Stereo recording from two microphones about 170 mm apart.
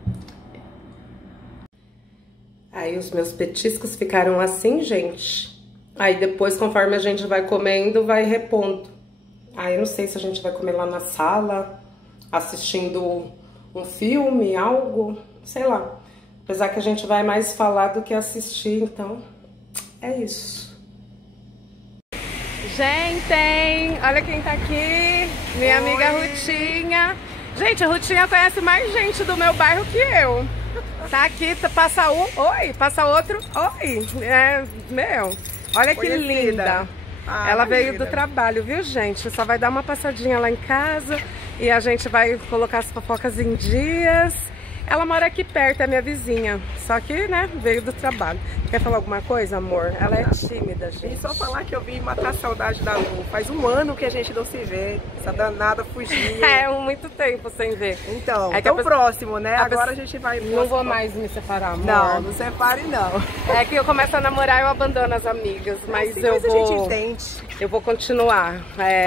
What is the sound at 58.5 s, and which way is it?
Speech, 10° left (ahead or behind).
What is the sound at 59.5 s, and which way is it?
Speech, 10° left (ahead or behind).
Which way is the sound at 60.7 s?
5° left (ahead or behind).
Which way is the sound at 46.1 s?
10° left (ahead or behind).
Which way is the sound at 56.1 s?
10° left (ahead or behind).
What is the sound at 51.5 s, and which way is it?
Speech, 5° right (ahead or behind).